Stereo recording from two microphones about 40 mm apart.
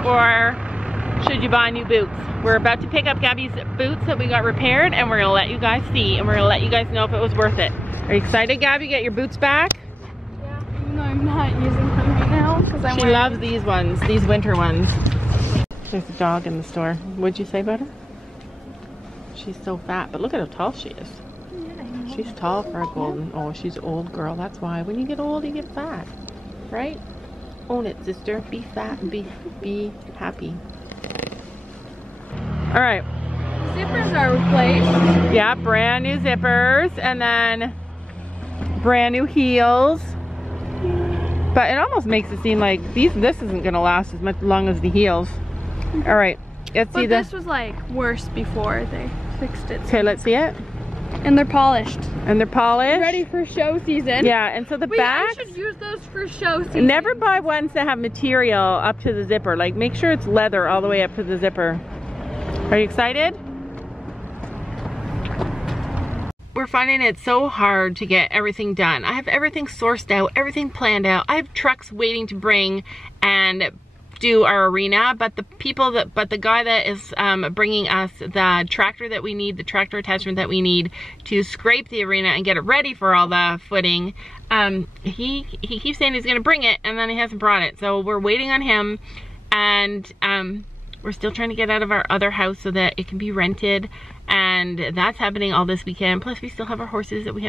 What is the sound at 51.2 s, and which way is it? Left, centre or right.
Speech, centre.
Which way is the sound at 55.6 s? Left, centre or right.
Right.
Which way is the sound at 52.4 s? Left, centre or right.
Left.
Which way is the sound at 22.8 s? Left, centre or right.
Centre.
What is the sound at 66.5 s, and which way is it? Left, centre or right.
Speech, centre.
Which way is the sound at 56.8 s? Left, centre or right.
Left.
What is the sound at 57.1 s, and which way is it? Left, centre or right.
Speech, left.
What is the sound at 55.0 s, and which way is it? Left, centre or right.
Speech, left.